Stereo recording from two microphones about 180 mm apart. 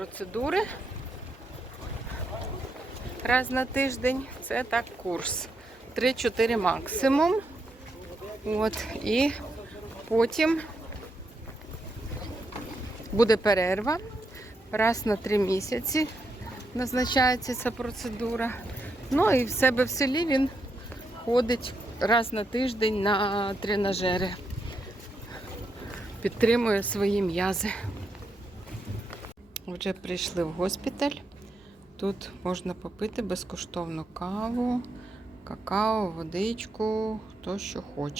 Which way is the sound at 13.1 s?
20° left (ahead or behind).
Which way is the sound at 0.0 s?
5° left (ahead or behind).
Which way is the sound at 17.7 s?
Centre (ahead or behind).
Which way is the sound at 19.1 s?
10° left (ahead or behind).